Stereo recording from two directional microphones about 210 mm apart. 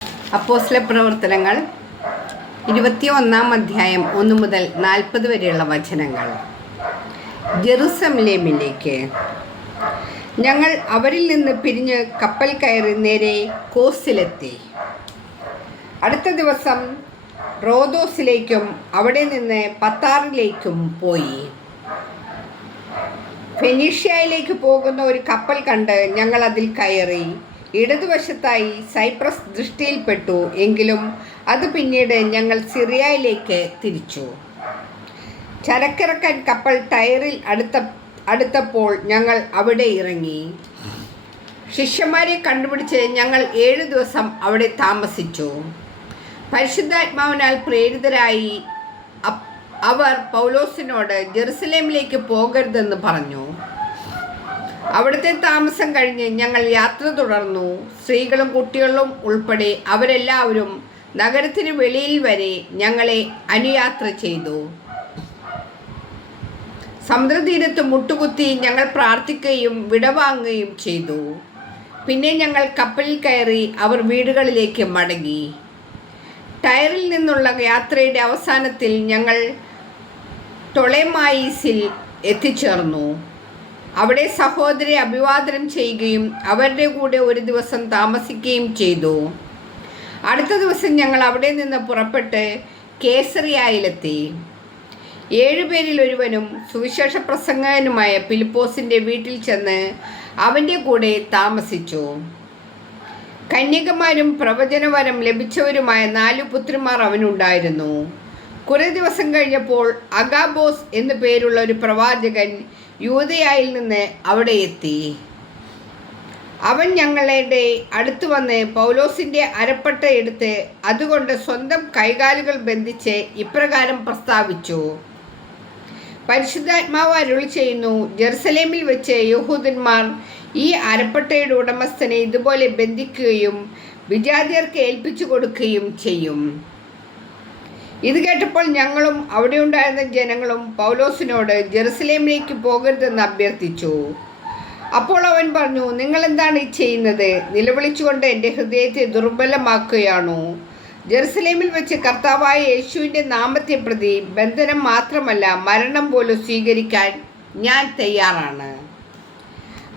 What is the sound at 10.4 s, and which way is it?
Speech, centre (ahead or behind).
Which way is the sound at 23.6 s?
5° right (ahead or behind).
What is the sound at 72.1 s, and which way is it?
A woman's voice, 5° right (ahead or behind).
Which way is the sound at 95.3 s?
5° right (ahead or behind).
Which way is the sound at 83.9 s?
5° right (ahead or behind).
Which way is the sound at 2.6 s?
Centre (ahead or behind).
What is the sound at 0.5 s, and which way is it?
Speech, centre (ahead or behind).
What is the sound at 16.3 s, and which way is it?
A woman's voice, 5° right (ahead or behind).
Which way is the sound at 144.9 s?
Centre (ahead or behind).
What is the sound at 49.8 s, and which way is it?
A woman's voice, 5° right (ahead or behind).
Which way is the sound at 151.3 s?
Centre (ahead or behind).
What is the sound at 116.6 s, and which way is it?
A woman's voice, centre (ahead or behind).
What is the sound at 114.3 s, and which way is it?
A woman's voice, 5° right (ahead or behind).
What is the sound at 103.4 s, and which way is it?
A woman's voice, centre (ahead or behind).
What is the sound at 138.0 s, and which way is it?
A woman's voice, centre (ahead or behind).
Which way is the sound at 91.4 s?
5° right (ahead or behind).